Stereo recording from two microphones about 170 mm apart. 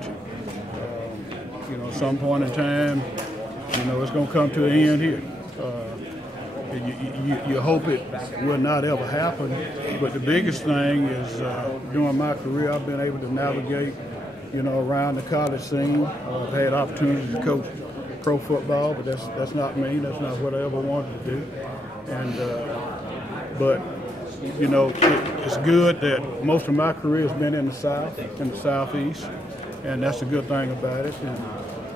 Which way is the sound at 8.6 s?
20° left (ahead or behind).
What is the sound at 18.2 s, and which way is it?
Speech, 25° left (ahead or behind).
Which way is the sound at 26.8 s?
15° left (ahead or behind).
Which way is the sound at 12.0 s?
15° left (ahead or behind).